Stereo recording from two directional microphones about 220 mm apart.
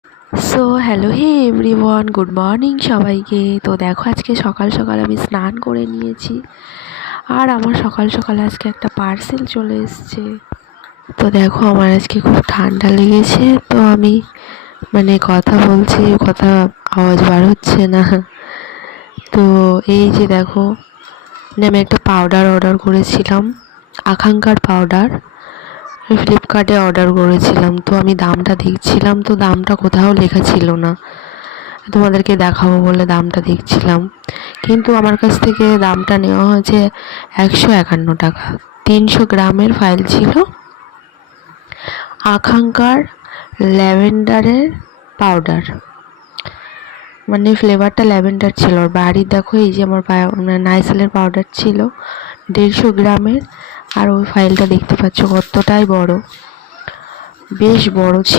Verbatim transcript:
So hello হে everyone, good morning সবাইকে। তো দেখো আজকে সকাল সকাল আমি স্নান করে নিয়েছি, আর আমার সকাল সকাল আজকে একটা পার্সেল চলে এসছে। তো দেখো আমার আজকে খুব ঠান্ডা লেগেছে, তো আমি মানে কথা বলছি, কথা আওয়াজ বার হচ্ছে না। তো এই যে দেখো, মানে আমি একটা পাউডার অর্ডার করেছিলাম, আকাঙ্ক্ষার পাউডার, ফ্লিপকার্টে অর্ডার করেছিলাম। তো আমি দামটা দেখছিলাম, তো দামটা কোথাও লেখা ছিল না, তোমাদেরকে দেখাবো বলে দামটা দেখছিলাম, কিন্তু আমার কাছ থেকে দামটা নেওয়া হয়েছে একশো একান্ন টাকা। তিনশো গ্রামের ফাইল ছিল আকাঙ্ক্ষার ল্যাভেন্ডারের পাউডার, মানে ফ্লেভারটা ল্যাভেন্ডার ছিল। আর বাড়ির দেখো এই যে আমার নাইসেলের পাউডার ছিল দেড়শো গ্রামের, আর ওই ফাইলটা দেখতে পাচ্ছ কতটাই বড়, বেশ বড় ছিল।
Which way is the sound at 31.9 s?
50° left (ahead or behind).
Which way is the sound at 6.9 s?
55° left (ahead or behind).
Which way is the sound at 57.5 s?
50° left (ahead or behind).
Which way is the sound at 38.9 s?
50° left (ahead or behind).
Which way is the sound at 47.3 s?
50° left (ahead or behind).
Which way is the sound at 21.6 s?
50° left (ahead or behind).